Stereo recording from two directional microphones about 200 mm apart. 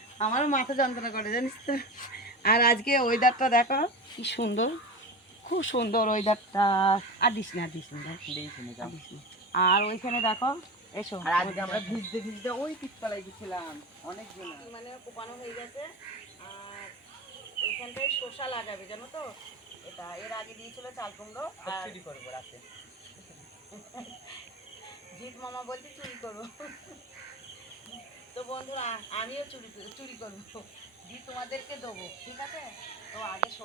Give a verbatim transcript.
আমারও মাথা যন্ত্রণা করে জানিস তো। আর আজকে ওয়েদারটা দেখো কি সুন্দর, খুব সুন্দর ওয়েদারটা। আর দিস না দিস না আর ওইখানে দেখো এসো। আর আজকে আমরা ভিজতে ভিজতে ওই পিঠপালায় গেছিলাম অনেকজন, মানে কোপানো হয়ে গেছে। আর এখানটায় শসা লাগাবে জানো তো, এটা এর আগে দিয়েছিল চাল কুমড়ো। আর চুরি করবো রাতে, জিৎ মামা বলছে চুরি করবো। তো বন্ধুরা আমিও চুরি চুরি করবো, দিয়ে তোমাদেরকে দেবো, ঠিক আছে? তো আগে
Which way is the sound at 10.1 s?
35° left (ahead or behind).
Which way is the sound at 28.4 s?
30° left (ahead or behind).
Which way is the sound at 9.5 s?
55° left (ahead or behind).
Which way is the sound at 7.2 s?
55° left (ahead or behind).